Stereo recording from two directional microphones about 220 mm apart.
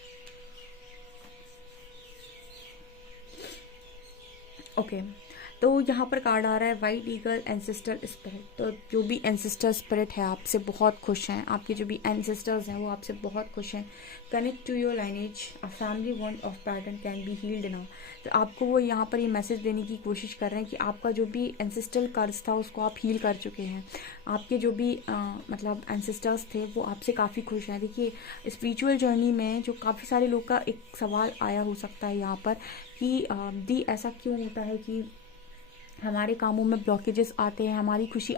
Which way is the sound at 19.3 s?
45° left (ahead or behind).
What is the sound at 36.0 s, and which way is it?
A woman's voice, 40° left (ahead or behind).